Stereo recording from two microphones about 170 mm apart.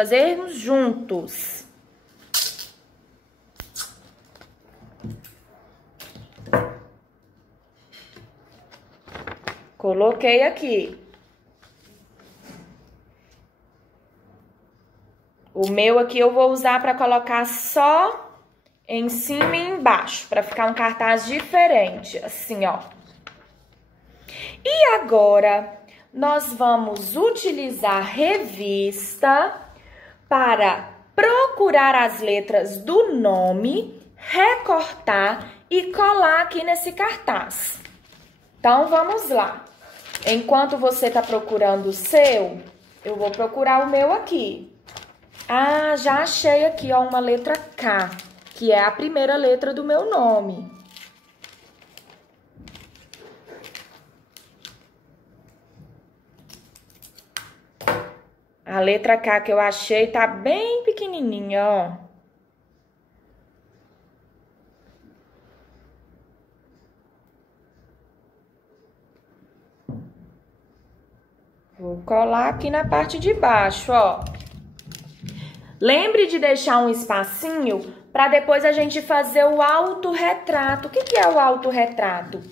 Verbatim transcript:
fazermos juntos. Coloquei aqui. O meu aqui eu vou usar para colocar só em cima e embaixo, para ficar um cartaz diferente, assim, ó. E agora, nós vamos utilizar revista para procurar as letras do nome, recortar e colar aqui nesse cartaz. Então, vamos lá. Enquanto você tá procurando o seu, eu vou procurar o meu aqui. Ah, já achei aqui, ó, uma letra K, que é a primeira letra do meu nome. A letra K que eu achei tá bem pequenininha, ó. Vou colar aqui na parte de baixo, ó. Lembre de deixar um espacinho para depois a gente fazer o autorretrato. O que que é o autorretrato?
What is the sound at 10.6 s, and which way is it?
A woman's voice, centre (ahead or behind).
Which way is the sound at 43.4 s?
15° left (ahead or behind).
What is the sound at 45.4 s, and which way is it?
A woman's voice, 5° left (ahead or behind).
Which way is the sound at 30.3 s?
5° right (ahead or behind).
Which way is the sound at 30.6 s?
5° left (ahead or behind).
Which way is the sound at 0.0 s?
5° right (ahead or behind).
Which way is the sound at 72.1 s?
5° left (ahead or behind).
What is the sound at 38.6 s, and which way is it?
A woman's voice, 15° left (ahead or behind).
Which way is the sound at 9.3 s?
10° left (ahead or behind).